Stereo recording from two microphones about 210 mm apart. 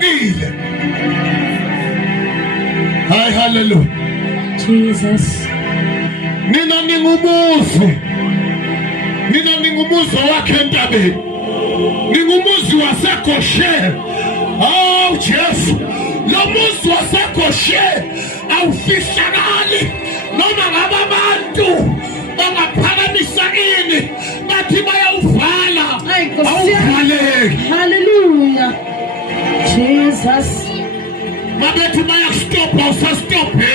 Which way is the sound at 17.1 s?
40° left (ahead or behind).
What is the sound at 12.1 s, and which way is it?
A man's voice, 35° left (ahead or behind).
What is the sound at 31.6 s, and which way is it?
Music, 45° left (ahead or behind).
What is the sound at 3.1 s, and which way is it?
Music, 45° left (ahead or behind).